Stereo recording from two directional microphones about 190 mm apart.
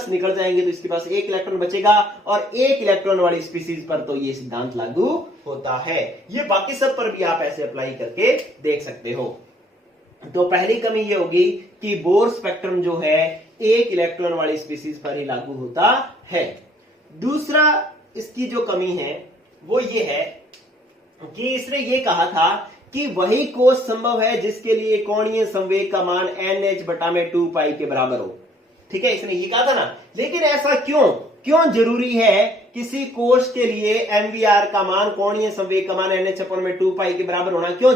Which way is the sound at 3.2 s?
15° right (ahead or behind).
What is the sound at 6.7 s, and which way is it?
Speech, 15° right (ahead or behind).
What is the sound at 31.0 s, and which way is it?
A man's voice, centre (ahead or behind).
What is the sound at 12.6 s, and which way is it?
Speech, 15° right (ahead or behind).